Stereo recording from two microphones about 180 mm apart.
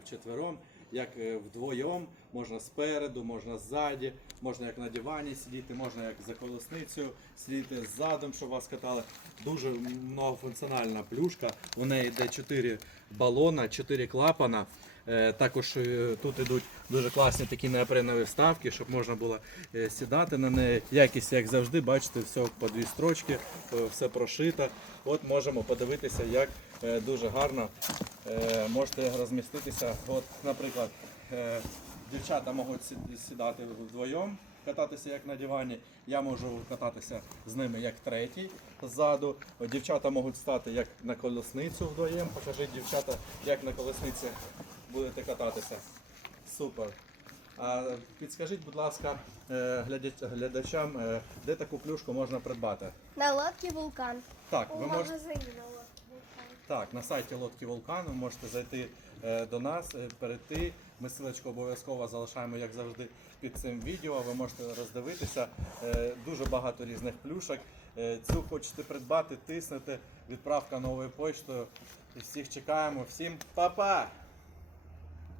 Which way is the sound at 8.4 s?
50° right (ahead or behind).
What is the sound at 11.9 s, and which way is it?
Speech, 55° right (ahead or behind).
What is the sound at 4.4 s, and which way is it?
Speech, 20° right (ahead or behind).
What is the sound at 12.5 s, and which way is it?
Speech, 65° right (ahead or behind).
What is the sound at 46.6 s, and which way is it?
Speech, 30° right (ahead or behind).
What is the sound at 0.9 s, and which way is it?
Speech, 75° right (ahead or behind).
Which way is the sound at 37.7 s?
25° right (ahead or behind).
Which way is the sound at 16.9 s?
55° right (ahead or behind).